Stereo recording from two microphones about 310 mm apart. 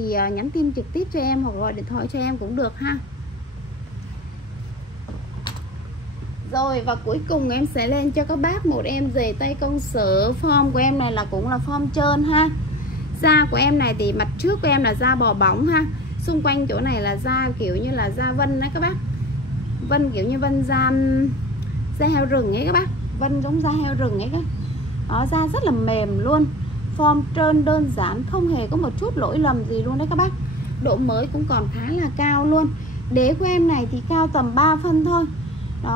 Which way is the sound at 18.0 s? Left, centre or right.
Left.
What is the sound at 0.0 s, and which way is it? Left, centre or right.
A woman's voice, left.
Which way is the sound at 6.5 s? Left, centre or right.
Centre.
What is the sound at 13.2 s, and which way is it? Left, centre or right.
A woman's voice, left.